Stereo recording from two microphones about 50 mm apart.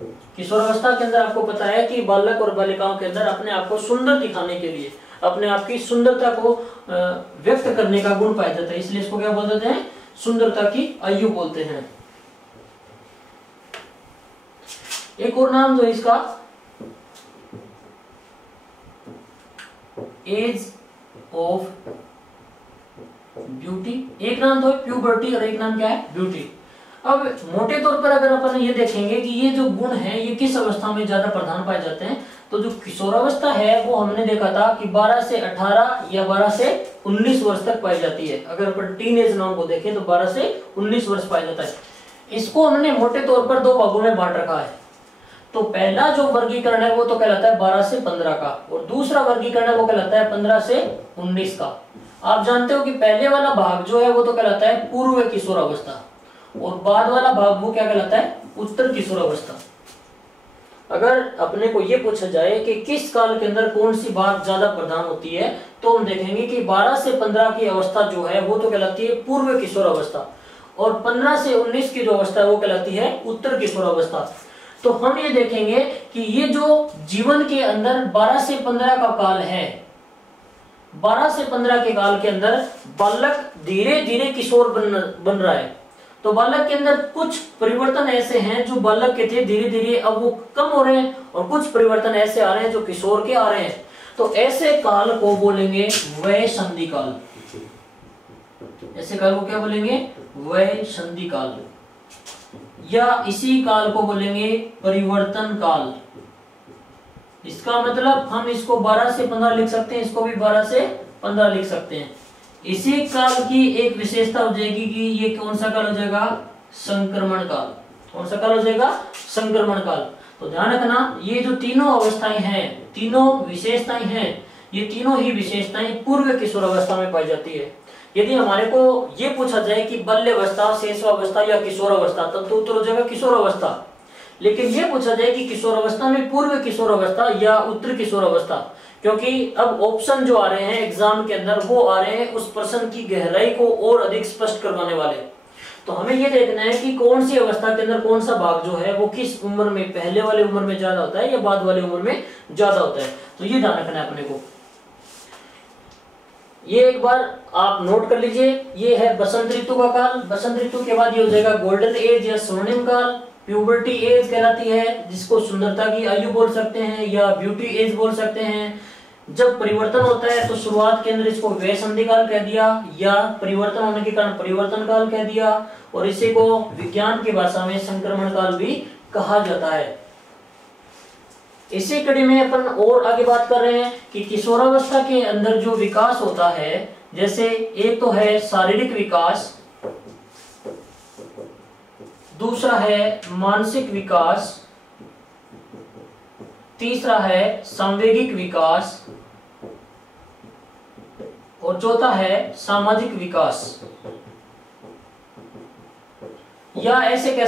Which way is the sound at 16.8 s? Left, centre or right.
Left.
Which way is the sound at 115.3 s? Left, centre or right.
Centre.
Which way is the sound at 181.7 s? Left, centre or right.
Centre.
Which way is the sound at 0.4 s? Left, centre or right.
Centre.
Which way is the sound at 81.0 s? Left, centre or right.
Centre.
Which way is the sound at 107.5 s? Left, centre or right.
Centre.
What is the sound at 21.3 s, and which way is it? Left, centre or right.
Speech, centre.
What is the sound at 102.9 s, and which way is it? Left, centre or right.
Speech, centre.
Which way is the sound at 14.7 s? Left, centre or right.
Centre.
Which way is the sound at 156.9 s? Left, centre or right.
Centre.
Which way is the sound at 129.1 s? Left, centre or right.
Centre.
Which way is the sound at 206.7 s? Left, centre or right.
Centre.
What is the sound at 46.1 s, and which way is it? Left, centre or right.
Speech, centre.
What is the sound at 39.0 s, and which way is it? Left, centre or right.
Speech, centre.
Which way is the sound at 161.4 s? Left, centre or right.
Centre.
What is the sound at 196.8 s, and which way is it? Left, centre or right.
Speech, centre.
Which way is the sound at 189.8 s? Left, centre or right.
Centre.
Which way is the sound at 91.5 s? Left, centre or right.
Centre.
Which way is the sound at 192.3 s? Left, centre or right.
Centre.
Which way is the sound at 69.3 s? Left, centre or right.
Centre.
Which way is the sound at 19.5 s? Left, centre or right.
Centre.